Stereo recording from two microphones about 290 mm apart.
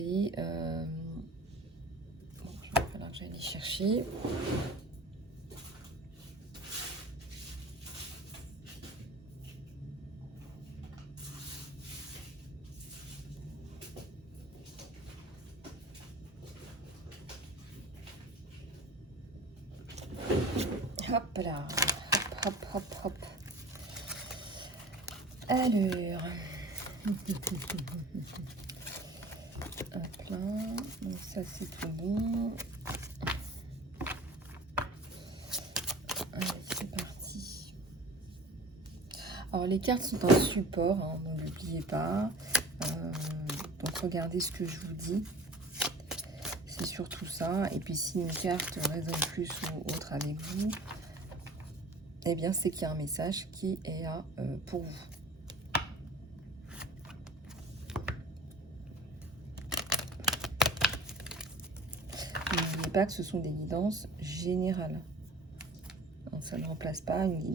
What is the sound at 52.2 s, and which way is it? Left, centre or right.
Speech, centre.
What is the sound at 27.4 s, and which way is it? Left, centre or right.
Speech, centre.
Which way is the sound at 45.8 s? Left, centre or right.
Centre.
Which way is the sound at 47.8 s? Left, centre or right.
Centre.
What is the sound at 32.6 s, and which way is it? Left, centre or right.
Walk, centre.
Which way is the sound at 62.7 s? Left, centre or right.
Centre.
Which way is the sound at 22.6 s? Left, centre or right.
Centre.